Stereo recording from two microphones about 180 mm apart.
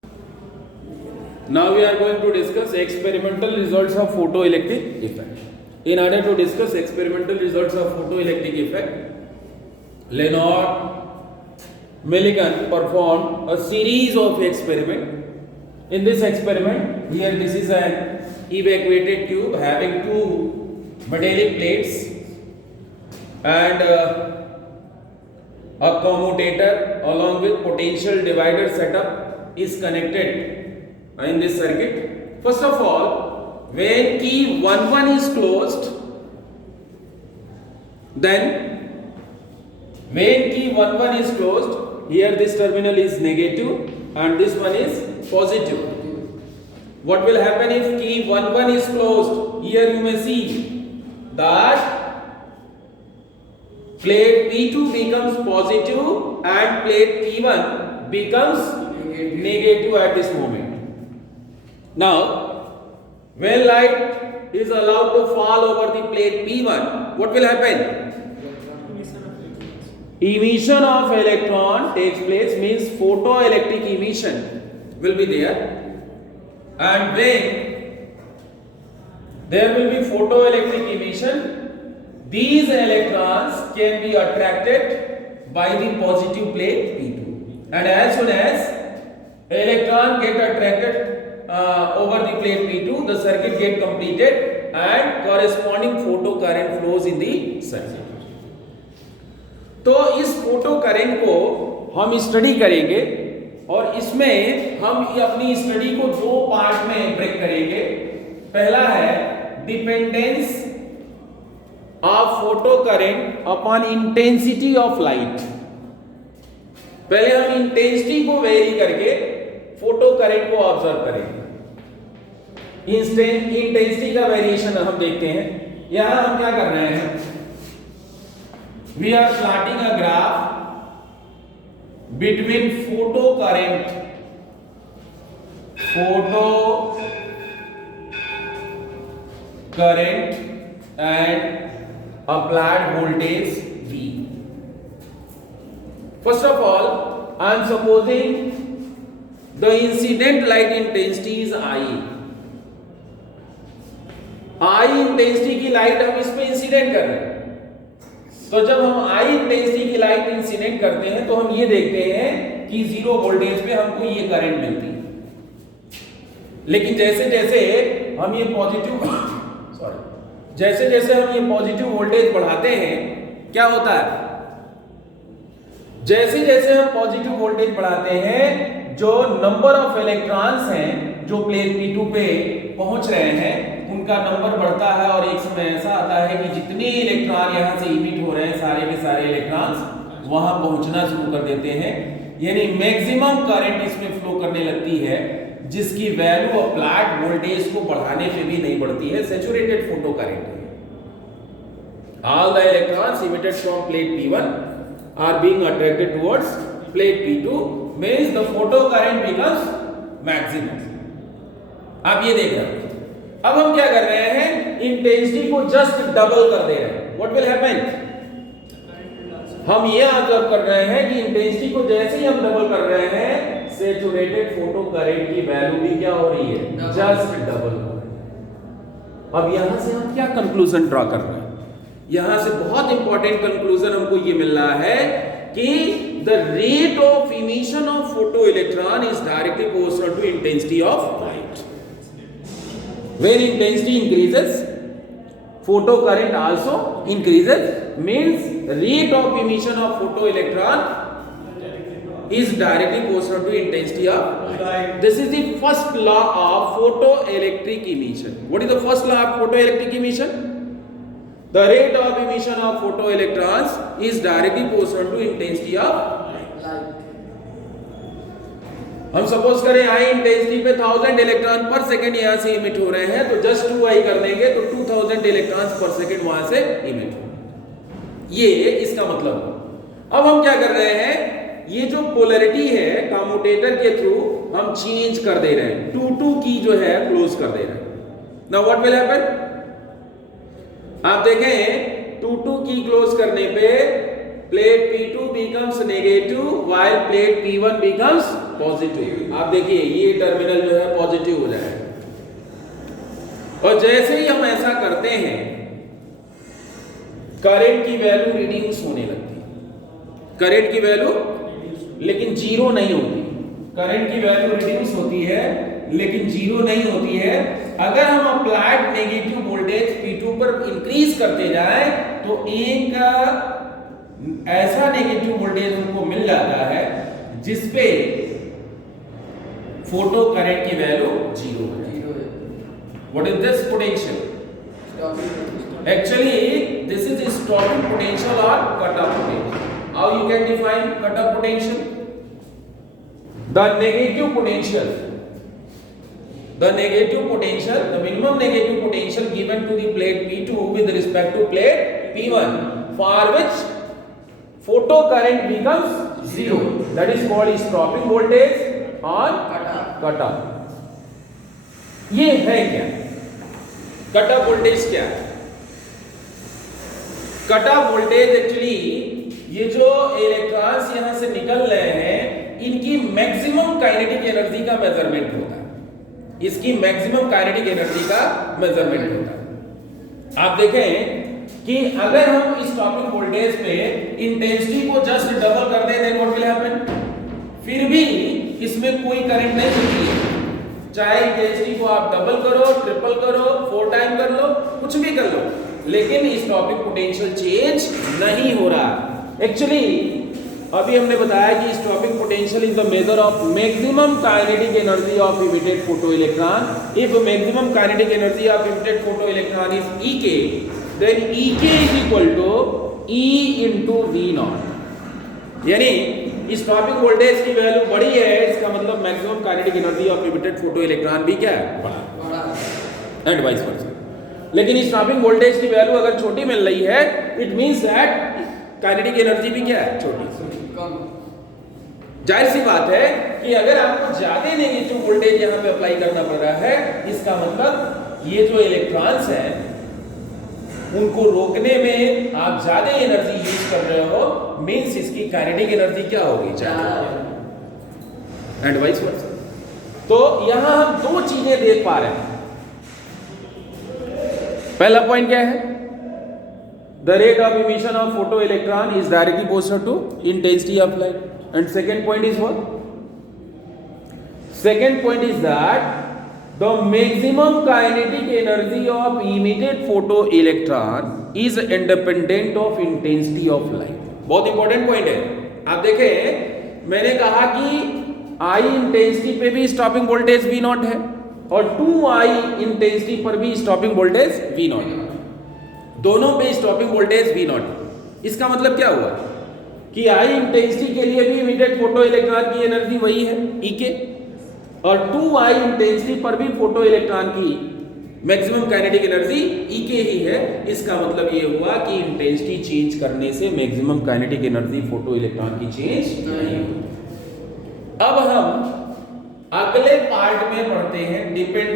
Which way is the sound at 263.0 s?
60° left (ahead or behind).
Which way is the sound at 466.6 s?
10° right (ahead or behind).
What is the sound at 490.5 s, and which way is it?
A woman's voice, 20° left (ahead or behind).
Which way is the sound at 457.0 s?
15° left (ahead or behind).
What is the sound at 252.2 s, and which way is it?
Speech, 70° left (ahead or behind).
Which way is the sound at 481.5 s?
10° right (ahead or behind).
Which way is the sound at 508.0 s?
50° right (ahead or behind).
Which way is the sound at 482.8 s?
Centre (ahead or behind).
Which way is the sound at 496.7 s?
10° right (ahead or behind).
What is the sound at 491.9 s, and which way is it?
A man's voice, centre (ahead or behind).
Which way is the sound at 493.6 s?
45° left (ahead or behind).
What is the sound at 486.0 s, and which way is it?
A man's voice, 50° left (ahead or behind).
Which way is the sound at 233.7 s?
70° left (ahead or behind).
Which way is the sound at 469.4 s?
Centre (ahead or behind).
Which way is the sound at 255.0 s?
45° left (ahead or behind).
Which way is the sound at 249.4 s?
50° left (ahead or behind).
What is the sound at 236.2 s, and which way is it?
A man's voice, 55° left (ahead or behind).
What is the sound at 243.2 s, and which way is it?
Speech, 25° left (ahead or behind).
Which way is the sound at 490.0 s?
45° left (ahead or behind).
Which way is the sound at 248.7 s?
30° left (ahead or behind).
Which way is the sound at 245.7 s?
15° left (ahead or behind).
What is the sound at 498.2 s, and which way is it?
A man's voice, 55° left (ahead or behind).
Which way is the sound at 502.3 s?
45° left (ahead or behind).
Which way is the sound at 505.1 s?
25° right (ahead or behind).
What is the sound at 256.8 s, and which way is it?
A man's voice, 50° left (ahead or behind).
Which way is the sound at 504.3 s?
Centre (ahead or behind).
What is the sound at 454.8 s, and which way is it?
A man's voice, 5° left (ahead or behind).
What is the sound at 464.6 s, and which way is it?
A man's voice, 5° left (ahead or behind).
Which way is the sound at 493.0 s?
30° left (ahead or behind).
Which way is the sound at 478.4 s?
5° left (ahead or behind).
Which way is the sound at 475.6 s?
55° left (ahead or behind).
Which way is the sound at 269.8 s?
55° left (ahead or behind).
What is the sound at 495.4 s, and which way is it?
A woman's voice, 20° left (ahead or behind).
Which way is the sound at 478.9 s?
10° right (ahead or behind).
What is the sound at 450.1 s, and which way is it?
Speech, 35° left (ahead or behind).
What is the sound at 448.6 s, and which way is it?
A man's voice, 55° left (ahead or behind).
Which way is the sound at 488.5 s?
60° left (ahead or behind).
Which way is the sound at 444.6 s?
50° left (ahead or behind).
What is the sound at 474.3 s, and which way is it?
A man's voice, 40° left (ahead or behind).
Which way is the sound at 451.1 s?
15° left (ahead or behind).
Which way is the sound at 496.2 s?
Centre (ahead or behind).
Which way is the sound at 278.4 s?
65° left (ahead or behind).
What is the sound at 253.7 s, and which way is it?
A man's voice, 60° left (ahead or behind).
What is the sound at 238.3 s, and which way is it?
A man's voice, 60° left (ahead or behind).